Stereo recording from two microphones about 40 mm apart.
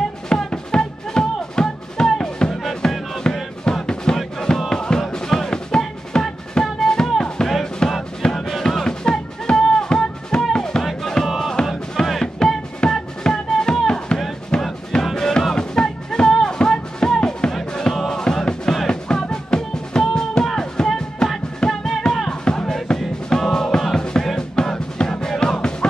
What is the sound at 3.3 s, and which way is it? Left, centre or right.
Music, centre.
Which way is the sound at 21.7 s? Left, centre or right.
Centre.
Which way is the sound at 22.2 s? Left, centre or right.
Centre.